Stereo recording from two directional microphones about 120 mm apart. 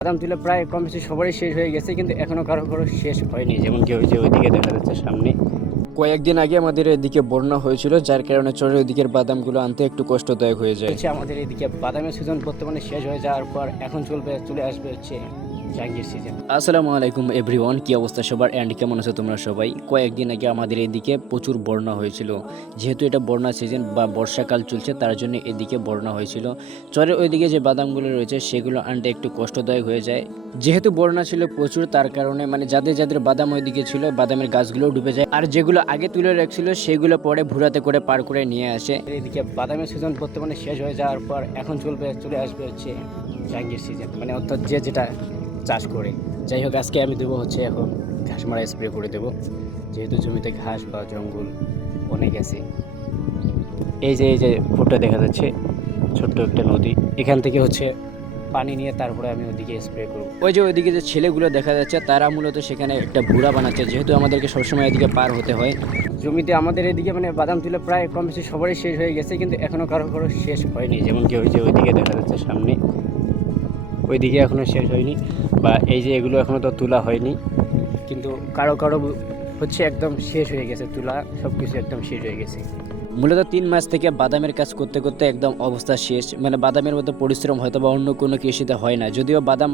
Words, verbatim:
বাদাম তুলে প্রায় কম বেশি সবারই শেষ হয়ে গেছে, কিন্তু এখনও কারো কারো শেষ হয়নি। যেমন কি ওই যে ওইদিকে দেখা যাচ্ছে সামনে। কয়েকদিন আগে আমাদের এদিকে বন্যা হয়েছিল, যার কারণে চরের ওইদিকের বাদামগুলো আনতে একটু কষ্টদায়ক হয়ে যায়। আমাদের এদিকে বাদামের সিজন বর্তমানে শেষ হয়ে যাওয়ার পর এখন চলবে চলে আসবে হচ্ছে জাঙ্গির সিজন। আসসালামু আলাইকুম এভরিওয়ান, কি অবস্থা সবার অ্যান্ড কেমন আছো তোমরা সবাই? কয়েকদিন আগে আমাদের এদিকে প্রচুর বন্যা হয়েছিল। যেহেতু এটা বন্যা সিজন বা বর্ষাকাল চলছে, তার জন্য এদিকে বন্যা হয়েছিল। চরের ওইদিকে যে বাদামগুলো রয়েছে সেগুলো আনতে একটু কষ্টদায়ক হয়ে যায়। যেহেতু বন্যা ছিল প্রচুর, তার কারণে মানে যাদের যাদের বাদাম ওইদিকে ছিল বাদামের গাছগুলো ডুবে যায়, আর যেগুলো আগে তুলে রাখছিল সেগুলো পরে ভুরাতে করে পার করে নিয়ে আসে। এদিকে বাদামের সিজন বর্তমানে শেষ হয়ে যাওয়ার পর এখন চলবে চলে আসবে হচ্ছে জাঙ্গির সিজন, মানে অর্থাৎ যে যেটা চাষ করে। যাই হোক, আজকে আমি দেবো হচ্ছে এখন ঘাস মারা স্প্রে করে দেবো, যেহেতু জমিতে ঘাস বা জঙ্গল অনেক আছে। এই যে এই যে ফটো দেখা যাচ্ছে ছোট্ট একটা নদী, এখান থেকে হচ্ছে পানি নিয়ে তারপরে আমি ওইদিকে স্প্রে করব। ওই যে ওইদিকে যে ছেলেগুলো দেখা যাচ্ছে তারা মূলত সেখানে একটা ভুড়া বানাচ্ছে, যেহেতু আমাদেরকে সবসময় এদিকে পার হতে হয়। জমিতে আমাদের এদিকে মানে বাদাম তুলে প্রায় কম বেশি সবারই শেষ হয়ে গেছে, কিন্তু এখনও কারো কারো শেষ হয়নি। যেমন কি ওই যে ওইদিকে দেখা যাচ্ছে সামনে, ওইদিকে এখনও শেষ হয়নি, বা এই যে এগুলো এখনও তো তোলা হয়নি, কিন্তু কারো কারো হচ্ছে একদম শেষ হয়ে গেছে, তোলা সব কিছু একদম শেষ হয়ে গেছে। মূলত তিন মাস থেকে বাদামের কাজ করতে করতে একদম অবস্থা শেষ, মানে বাদামের মতো পরিশ্রম হয়তো বা অন্য কোনো কৃষিতে হয় না। যদিও বাদাম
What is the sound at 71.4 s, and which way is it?
Speech, 15° right (ahead or behind).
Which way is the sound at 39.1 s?
15° left (ahead or behind).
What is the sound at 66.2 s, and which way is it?
Speech, 15° left (ahead or behind).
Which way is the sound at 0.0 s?
20° left (ahead or behind).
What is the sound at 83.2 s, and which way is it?
Speech, 55° right (ahead or behind).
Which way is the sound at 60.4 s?
65° right (ahead or behind).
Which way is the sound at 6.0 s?
60° right (ahead or behind).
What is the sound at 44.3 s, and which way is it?
Speech, 20° left (ahead or behind).